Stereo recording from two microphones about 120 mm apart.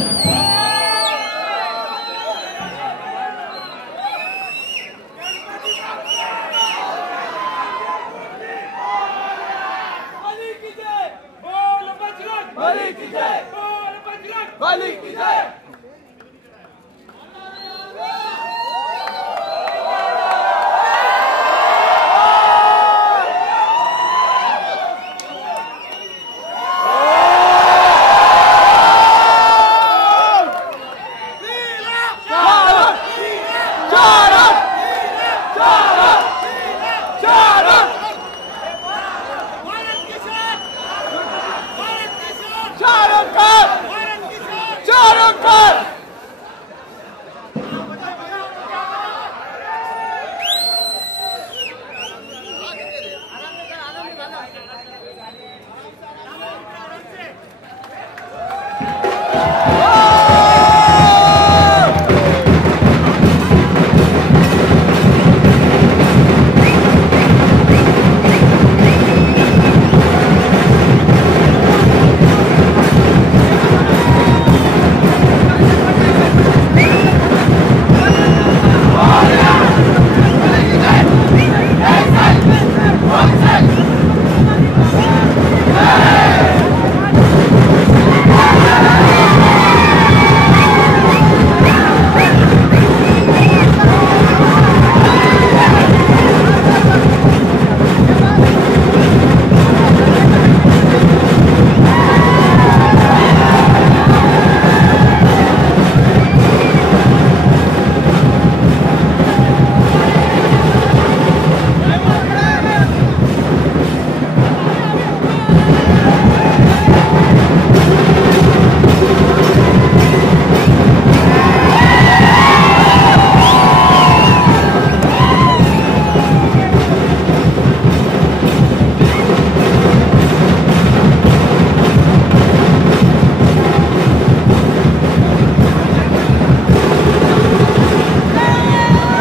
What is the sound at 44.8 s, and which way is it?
Battle cry, 40° left (ahead or behind).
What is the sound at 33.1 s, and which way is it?
Crowd, 20° left (ahead or behind).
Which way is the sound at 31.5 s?
20° left (ahead or behind).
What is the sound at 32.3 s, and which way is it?
Battle cry, 40° left (ahead or behind).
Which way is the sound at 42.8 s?
40° left (ahead or behind).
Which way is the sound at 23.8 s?
45° left (ahead or behind).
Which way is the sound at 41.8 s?
20° left (ahead or behind).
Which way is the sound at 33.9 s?
40° left (ahead or behind).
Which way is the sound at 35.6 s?
45° left (ahead or behind).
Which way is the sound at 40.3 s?
20° left (ahead or behind).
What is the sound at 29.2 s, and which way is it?
Crowd, 35° left (ahead or behind).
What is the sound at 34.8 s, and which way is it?
Crowd, 20° left (ahead or behind).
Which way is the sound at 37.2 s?
40° left (ahead or behind).